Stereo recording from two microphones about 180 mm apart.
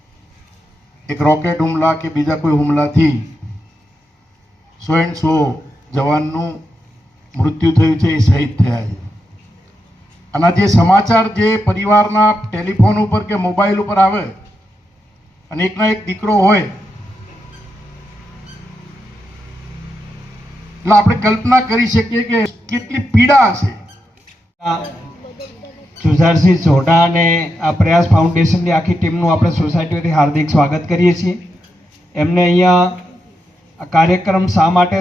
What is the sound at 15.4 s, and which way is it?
A man's voice, 15° left (ahead or behind).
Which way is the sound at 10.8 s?
5° left (ahead or behind).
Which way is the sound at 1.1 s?
10° left (ahead or behind).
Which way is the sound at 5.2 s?
10° left (ahead or behind).